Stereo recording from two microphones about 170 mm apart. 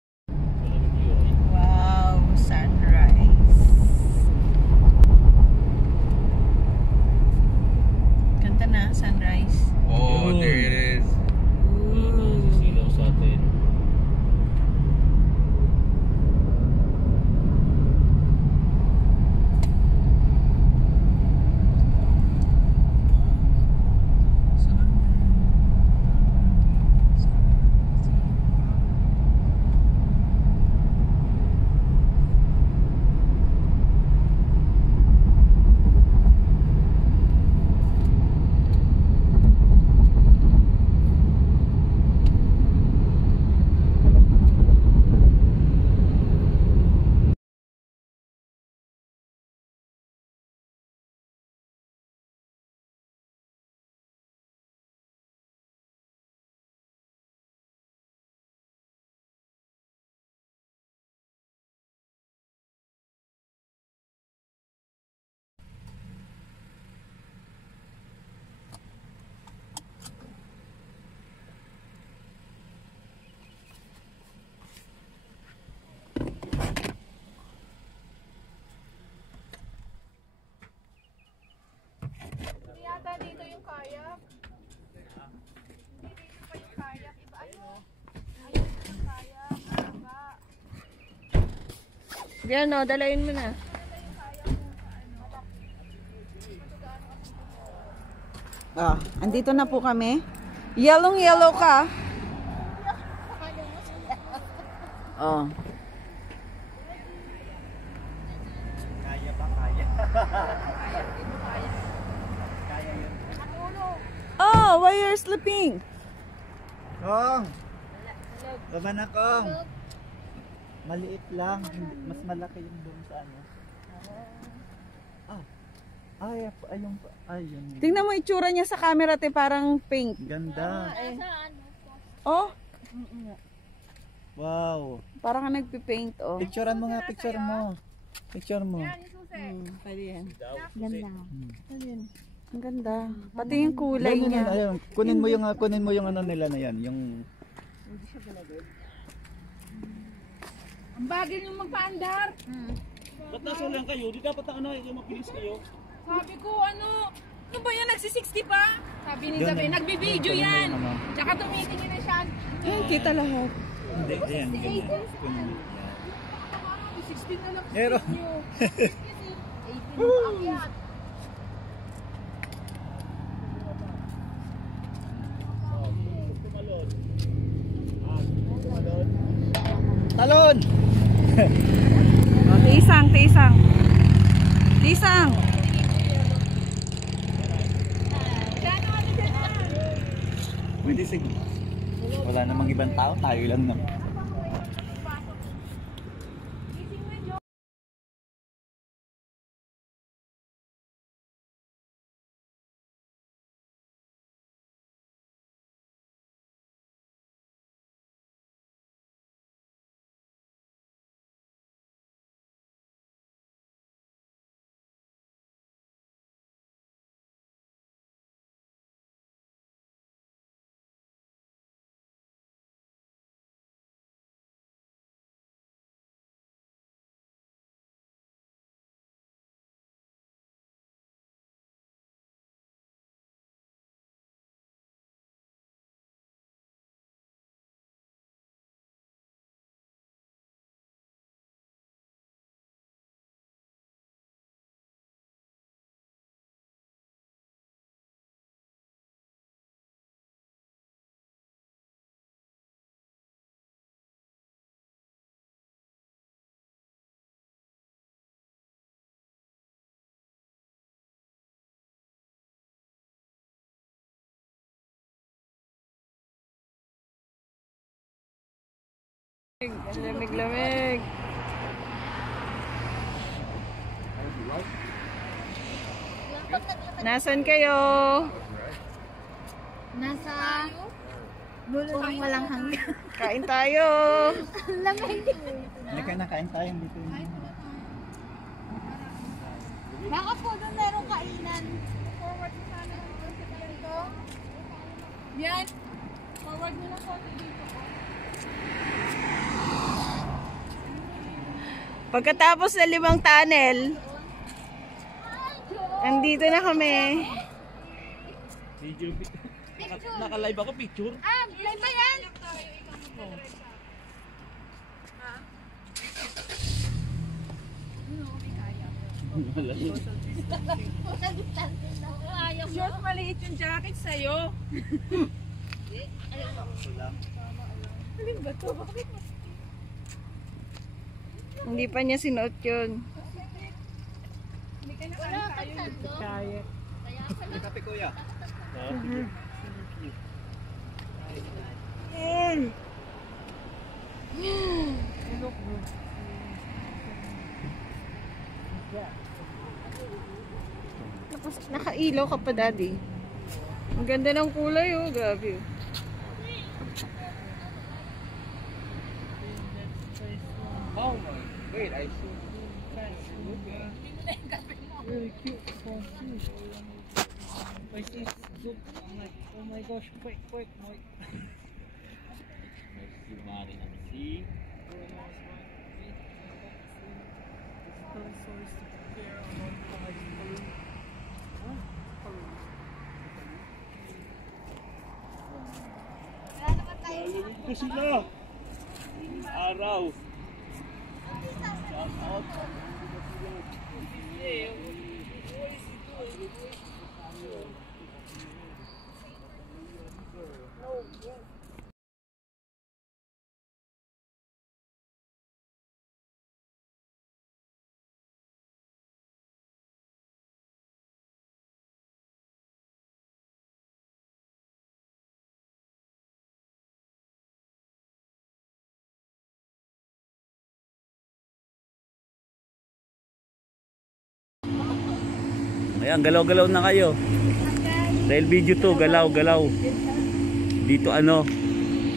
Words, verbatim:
Wow, sunrise. Ganda na, sunrise. Oh, there it is. Sisilaw sa atin. Dito yung kayak. Hindi dito pa yung kayak. Iba ano? Ayun yung kayak. Iba. Diyan o, dalayin mo na. Oh, andito na po kami. Yellow yellow ka. Oh. Kaya ba kaya? Oh, why you're sleeping? Kong! Baba na, Kong! Maliit lang. Mas malaki yung doon sa ano. Ah. Ay, ayun pa. Ayun. Tingnan mo itsura niya sa camera, te, parang pink. Ganda. Oh. Wow. Parang ka nagpipaint, oh. Picturean mo nga, picture mo. Picture mo. Hmm, pwede yan. Ganda. Hmm. Ang ganda. Pati yung kulay yan, niya. Ayun, kunin mo yung kunin mo yung ano nila na yan, yung hindi siya galagad. Ang bagay yung magpaandar. Hmm. Ba't nasa lang kayo? Di dapat ano, yung mapilis kayo. Sabi ko ano, ano ba yan, nagsi sixty pa? Sabi ni Gabi, nagbi-video yan. Tsaka tumitingin na siya. Ayun, kita lahat. Hindi, yan. sixteen na lang. Pero eighteen na talon! Oh, tisang, tisang. Tisang. Pwede sige. Wala namang ibang tao, tayo lang naman. Lamig-lamig. Nasaan kayo? Nasa dulo ng walang hanggan. Kain tayo. Lamig. Halika na, kain tayo dito. Baka po doon merong kainan. Forward mo sana dito. Yan. Forward mo lang po dito. Pagkatapos na limang tunnel, andito na kami. Naka-live ako, picture. Ah, live ba yan? Oh. Short, maliit yung jacket sa'yo. Alin ba ito? Bakit mas hindi pa niya sinuot yun. Hindi ka nakakaya yun. Kaya. May kape kuya. Yan. Nakailaw ka pa, daddy. Ang ganda ng kulay, oh. Grabe. Oh my. Wait, I see. Very cute. I see soup. I'm like, oh my gosh, quick, quick, quick. Merci, Mari. See? Ito sila. Araw. Ayan, galaw-galaw na kayo. Dahil video to, galaw-galaw. Dito ano,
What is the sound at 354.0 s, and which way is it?
Speech, 5° left (ahead or behind).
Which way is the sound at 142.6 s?
5° left (ahead or behind).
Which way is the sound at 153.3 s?
45° left (ahead or behind).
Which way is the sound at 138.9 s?
Centre (ahead or behind).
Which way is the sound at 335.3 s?
50° left (ahead or behind).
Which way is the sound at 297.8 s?
75° left (ahead or behind).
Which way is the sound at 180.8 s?
50° right (ahead or behind).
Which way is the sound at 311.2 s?
75° left (ahead or behind).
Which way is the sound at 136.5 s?
30° left (ahead or behind).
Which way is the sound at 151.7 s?
30° left (ahead or behind).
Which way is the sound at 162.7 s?
35° left (ahead or behind).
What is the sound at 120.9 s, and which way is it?
Speech, 35° right (ahead or behind).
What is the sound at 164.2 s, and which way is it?
Speech, 60° left (ahead or behind).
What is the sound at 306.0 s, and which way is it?
Speech, 5° left (ahead or behind).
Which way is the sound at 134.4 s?
30° left (ahead or behind).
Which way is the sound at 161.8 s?
50° left (ahead or behind).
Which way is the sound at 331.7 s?
5° left (ahead or behind).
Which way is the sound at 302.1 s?
5° left (ahead or behind).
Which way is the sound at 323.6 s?
20° left (ahead or behind).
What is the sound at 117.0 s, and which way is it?
Speech, 15° right (ahead or behind).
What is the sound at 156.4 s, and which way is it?
Speech, 70° left (ahead or behind).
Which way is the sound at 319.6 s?
35° right (ahead or behind).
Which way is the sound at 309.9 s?
45° left (ahead or behind).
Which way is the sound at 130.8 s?
35° right (ahead or behind).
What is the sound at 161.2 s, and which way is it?
Speech, 65° left (ahead or behind).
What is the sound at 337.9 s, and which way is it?
Speech, 50° left (ahead or behind).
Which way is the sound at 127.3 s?
Centre (ahead or behind).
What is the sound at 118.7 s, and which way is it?
Speech, 55° right (ahead or behind).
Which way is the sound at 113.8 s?
70° right (ahead or behind).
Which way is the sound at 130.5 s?
20° right (ahead or behind).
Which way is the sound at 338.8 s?
15° left (ahead or behind).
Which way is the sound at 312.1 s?
35° left (ahead or behind).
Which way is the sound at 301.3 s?
45° right (ahead or behind).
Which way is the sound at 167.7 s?
65° left (ahead or behind).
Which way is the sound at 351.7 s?
Centre (ahead or behind).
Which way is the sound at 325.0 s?
10° left (ahead or behind).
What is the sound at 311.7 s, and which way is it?
Vehicle, 65° left (ahead or behind).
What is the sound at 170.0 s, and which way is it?
Speech, 5° right (ahead or behind).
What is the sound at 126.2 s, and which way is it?
Speech, 20° left (ahead or behind).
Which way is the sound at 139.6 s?
60° left (ahead or behind).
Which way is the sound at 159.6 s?
80° left.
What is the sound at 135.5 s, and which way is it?
A woman's voice, 10° left (ahead or behind).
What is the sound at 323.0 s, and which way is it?
Speech, 5° left (ahead or behind).